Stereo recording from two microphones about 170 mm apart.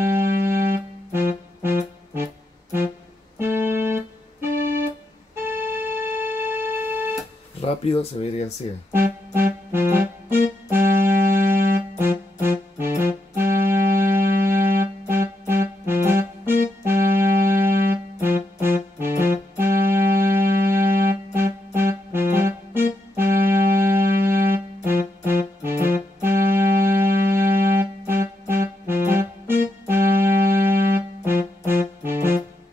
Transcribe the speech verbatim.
Rápido se vería así.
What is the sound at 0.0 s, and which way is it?
Music, 15° right (ahead or behind).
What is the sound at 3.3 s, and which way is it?
Keyboard, 15° right (ahead or behind).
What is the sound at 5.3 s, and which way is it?
Music, 10° right (ahead or behind).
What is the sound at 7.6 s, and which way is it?
Speech, 35° left (ahead or behind).